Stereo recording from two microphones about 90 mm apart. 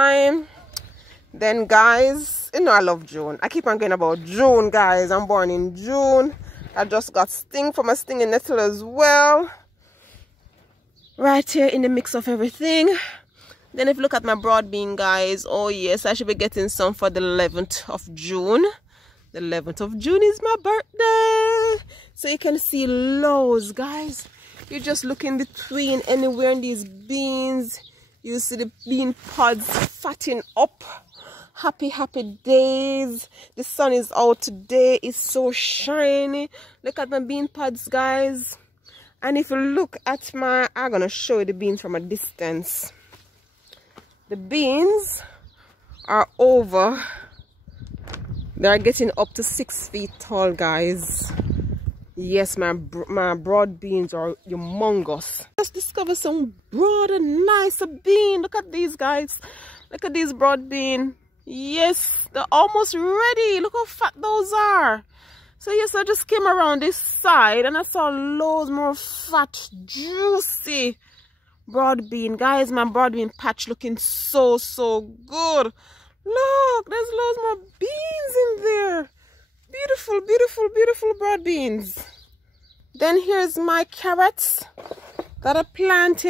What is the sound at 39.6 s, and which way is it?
Speech, 10° left (ahead or behind).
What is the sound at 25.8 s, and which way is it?
Speech, 55° right (ahead or behind).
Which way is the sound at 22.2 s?
90° left.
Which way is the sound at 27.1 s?
45° right (ahead or behind).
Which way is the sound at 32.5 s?
30° right (ahead or behind).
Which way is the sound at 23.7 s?
15° right (ahead or behind).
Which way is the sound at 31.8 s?
50° right (ahead or behind).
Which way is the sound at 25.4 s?
35° right (ahead or behind).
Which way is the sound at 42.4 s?
5° left (ahead or behind).